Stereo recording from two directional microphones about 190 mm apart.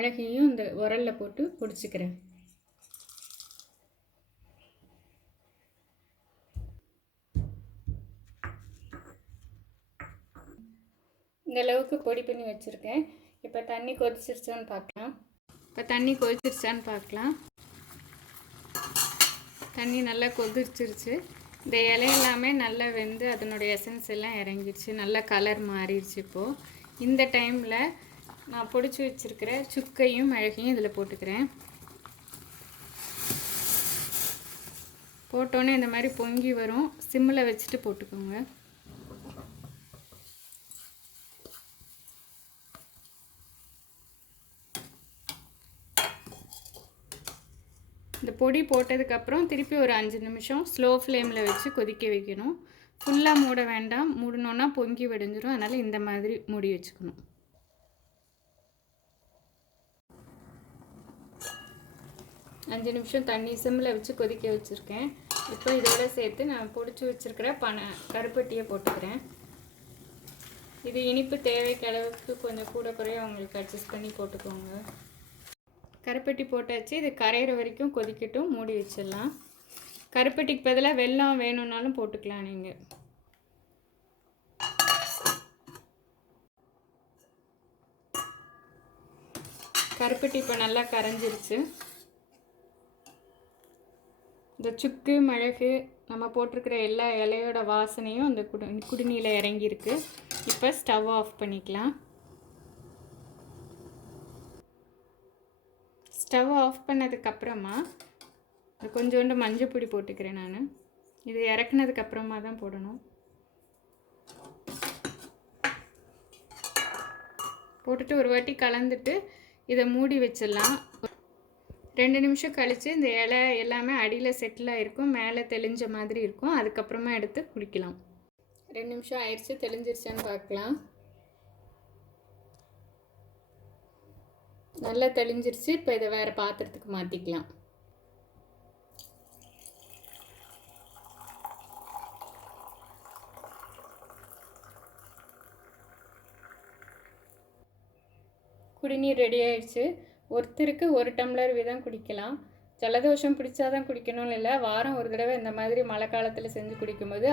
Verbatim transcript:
மிளகையும் இந்த உரலில் போட்டு பொடிச்சுக்கிறேன். இந்த அளவுக்கு பொடி பண்ணி வச்சுருக்கேன். இப்போ தண்ணி கொதிச்சிருச்சான்னு பார்க்கலாம். இப்போ தண்ணி கொதிச்சிருச்சான்னு பார்க்கலாம். தண்ணி நல்லா கொதிச்சிருச்சு. இந்த இலை எல்லாமே நல்லா வெந்து அதனுடைய எசன்ஸ் எல்லாம் இறங்கிடுச்சு. நல்லா கலர் மாறிடுச்சு. இப்போது இந்த டைமில் நான் பொடிச்சு வச்சுருக்கிற சுக்கையும் மிளகையும் இதில் போட்டுக்கிறேன். போட்டோன்னே இந்த மாதிரி பொங்கி வரும். சிம்மில் வச்சுட்டு போட்டுக்கோங்க. இந்த பொடி போட்டதுக்கப்புறம் திருப்பி ஒரு அஞ்சு நிமிஷம் ஸ்லோ ஃப்ளேமில் வச்சு கொதிக்க வைக்கணும். ஃபுல்லாக மூட வேண்டாம். மூடணுன்னா பொங்கி வடிஞ்சிடும். அதனால் இந்த மாதிரி மூடி வச்சுக்கணும். அஞ்சு நிமிஷம் தண்ணி சிம்மில் வச்சு கொதிக்க வச்சுருக்கேன். இப்போ இதோட சேர்த்து நான் பொடிச்சு வச்சுருக்கிற பனை கருப்பட்டியை போட்டுக்கிறேன். இது இனிப்பு தேவைக்கு அளவுக்கு கொஞ்சம் கூட குறைய உங்களுக்கு அட்ஜஸ்ட் பண்ணி போட்டுக்கோங்க. கருப்பட்டி போட்டாச்சு. இது கரையிற வரைக்கும் கொதிக்கட்டும். மூடி வச்சிடலாம். கருப்பட்டிக்கு பதிலாக வெல்லம் வேணும்னாலும் போட்டுக்கலாம் நீங்கள். கருப்பட்டி இப்போ நல்லா கரைஞ்சிருச்சு. இந்த சுக்கு மிளகு நம்ம போட்டிருக்கிற எல்லா இலையோட வாசனையும் அந்த குடி குடிநீரில் இறங்கியிருக்கு. இப்போ ஸ்டவ் ஆஃப் பண்ணிக்கலாம். ஸ்டவ் ஆஃப் பண்ணதுக்கப்புறமா கொஞ்சோண்டு மஞ்சள் பொடி போட்டுக்கிறேன். நான் இது இறக்குனதுக்கப்புறமா தான் போடணும். போட்டுட்டு ஒரு வாட்டி கலந்துட்டு இதை மூடி வச்சிடலாம். ரெண்டு நிமிஷம் கழித்து இந்த இலை எல்லாமே அடியில் செட்டில் ஆகிருக்கும். மேலே தெளிஞ்ச மாதிரி இருக்கும். அதுக்கப்புறமா எடுத்து குடிக்கலாம். ரெண்டு நிமிஷம் ஆயிடுச்சு. தெளிஞ்சிருச்சான்னு பார்க்கலாம். நல்லா தெளிஞ்சிருச்சு. இப்போ இதை வேறு பாத்திரத்துக்கு மாற்றிக்கலாம். குடிநீர் ரெடி ஆயிடுச்சு. ஒருத்தருக்கு ஒரு டம்ளர் வீதம் குடிக்கலாம். ஜலதோஷம் பிடிச்சாதான் குடிக்கணும்னு இல்லை. வாரம் ஒரு தடவை இந்த மாதிரி மழை காலத்தில் செஞ்சு குடிக்கும்போது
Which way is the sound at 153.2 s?
25° right (ahead or behind).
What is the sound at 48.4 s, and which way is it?
Speech, 60° left (ahead or behind).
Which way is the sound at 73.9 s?
55° left (ahead or behind).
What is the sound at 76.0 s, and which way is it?
Speech, 50° left (ahead or behind).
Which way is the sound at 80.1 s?
50° left (ahead or behind).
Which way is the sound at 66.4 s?
50° left (ahead or behind).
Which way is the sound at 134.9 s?
25° right (ahead or behind).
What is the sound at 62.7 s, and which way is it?
A woman's voice, 55° left (ahead or behind).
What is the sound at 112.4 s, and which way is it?
Speech, 60° left (ahead or behind).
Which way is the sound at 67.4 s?
50° left (ahead or behind).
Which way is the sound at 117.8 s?
60° left (ahead or behind).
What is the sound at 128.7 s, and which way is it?
A woman's voice, 30° right (ahead or behind).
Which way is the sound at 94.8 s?
55° left (ahead or behind).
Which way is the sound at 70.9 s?
55° left (ahead or behind).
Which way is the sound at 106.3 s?
55° left (ahead or behind).